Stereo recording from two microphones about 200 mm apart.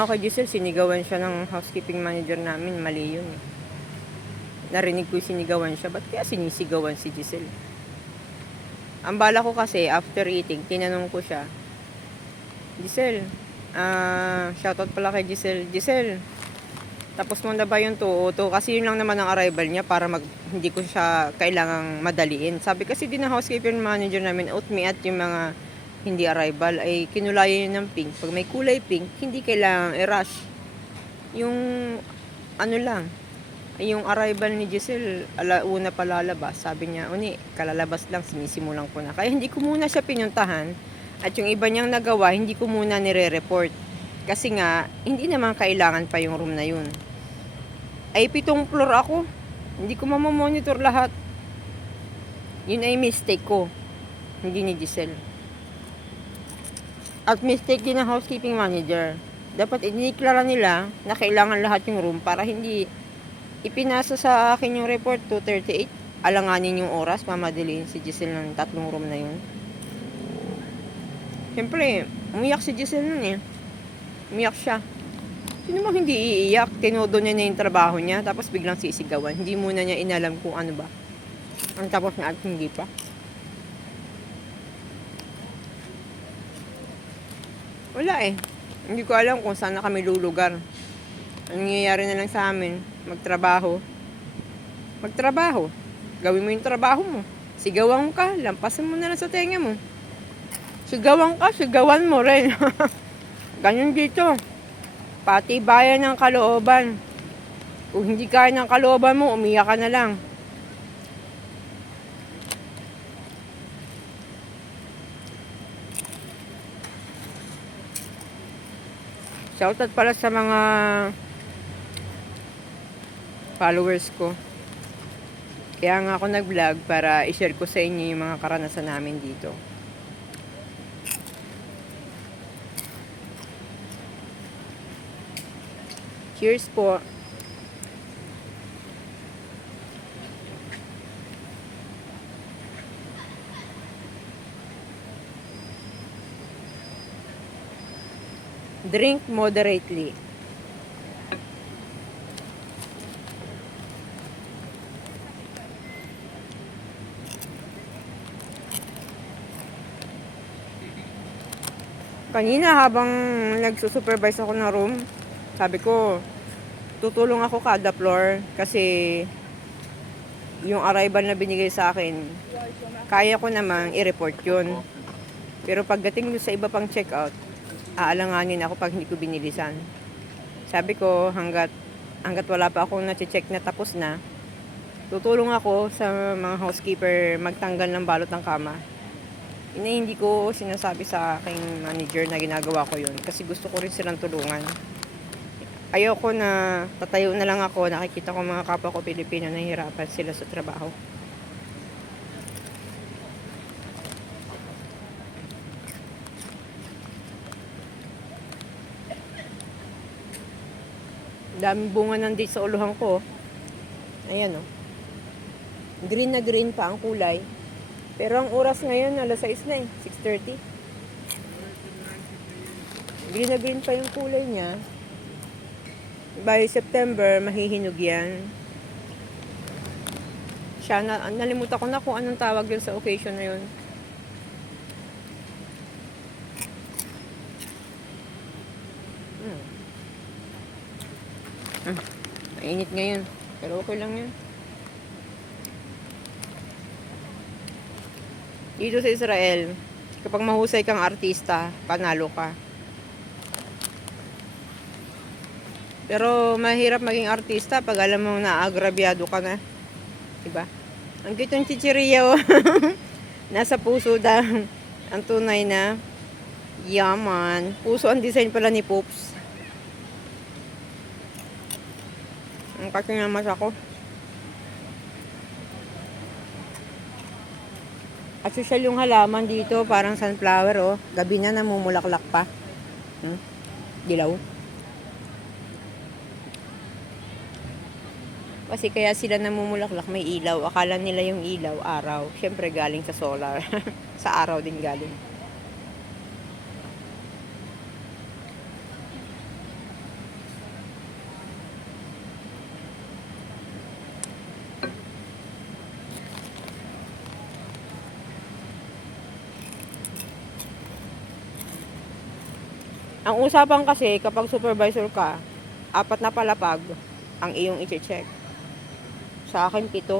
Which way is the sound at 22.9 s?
5° right (ahead or behind).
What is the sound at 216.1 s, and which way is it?
Speech, 15° right (ahead or behind).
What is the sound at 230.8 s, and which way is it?
Speech, centre (ahead or behind).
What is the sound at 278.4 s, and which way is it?
Speech, 10° right (ahead or behind).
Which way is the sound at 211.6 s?
5° right (ahead or behind).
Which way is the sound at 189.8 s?
10° right (ahead or behind).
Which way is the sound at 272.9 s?
Centre (ahead or behind).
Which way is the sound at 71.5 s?
5° right (ahead or behind).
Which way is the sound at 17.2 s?
5° right (ahead or behind).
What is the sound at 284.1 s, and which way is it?
Speech, 25° left (ahead or behind).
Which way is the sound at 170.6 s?
10° right (ahead or behind).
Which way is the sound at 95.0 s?
5° right (ahead or behind).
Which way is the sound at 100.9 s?
5° right (ahead or behind).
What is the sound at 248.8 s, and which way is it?
Speech, 5° right (ahead or behind).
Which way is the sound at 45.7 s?
5° right (ahead or behind).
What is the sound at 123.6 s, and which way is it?
Speech, 5° right (ahead or behind).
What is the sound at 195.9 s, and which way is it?
Speech, 5° right (ahead or behind).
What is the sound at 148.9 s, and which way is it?
Speech, 10° right (ahead or behind).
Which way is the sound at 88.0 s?
Centre (ahead or behind).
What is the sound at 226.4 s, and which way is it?
Speech, 15° right (ahead or behind).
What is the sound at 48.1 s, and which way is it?
Speech, 5° right (ahead or behind).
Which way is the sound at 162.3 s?
10° right (ahead or behind).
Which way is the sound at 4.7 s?
10° right (ahead or behind).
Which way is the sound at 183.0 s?
10° right (ahead or behind).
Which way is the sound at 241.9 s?
10° left (ahead or behind).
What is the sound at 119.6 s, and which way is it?
Speech, 5° right (ahead or behind).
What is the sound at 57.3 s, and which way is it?
Speech, 5° right (ahead or behind).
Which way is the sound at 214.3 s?
15° right (ahead or behind).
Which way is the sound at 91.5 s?
Centre (ahead or behind).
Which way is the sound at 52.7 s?
5° right (ahead or behind).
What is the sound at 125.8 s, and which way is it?
Speech, 5° right (ahead or behind).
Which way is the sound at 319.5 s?
5° right (ahead or behind).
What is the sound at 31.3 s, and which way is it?
Speech, 5° right (ahead or behind).